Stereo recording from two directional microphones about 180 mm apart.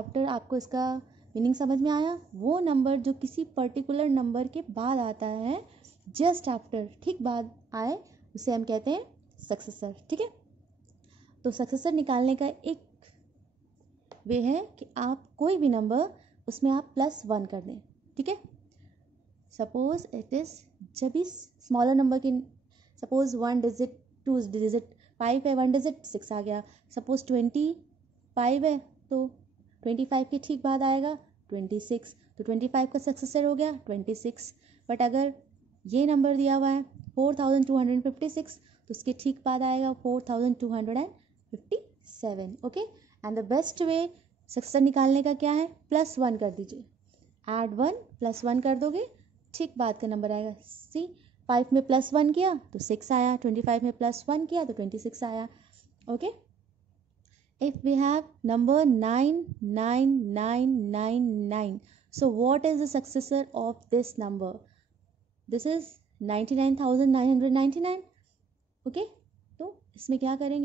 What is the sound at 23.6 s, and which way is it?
A woman's voice, 20° right (ahead or behind).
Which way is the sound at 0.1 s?
30° right (ahead or behind).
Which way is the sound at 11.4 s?
25° right (ahead or behind).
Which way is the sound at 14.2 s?
40° right (ahead or behind).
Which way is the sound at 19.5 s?
40° right (ahead or behind).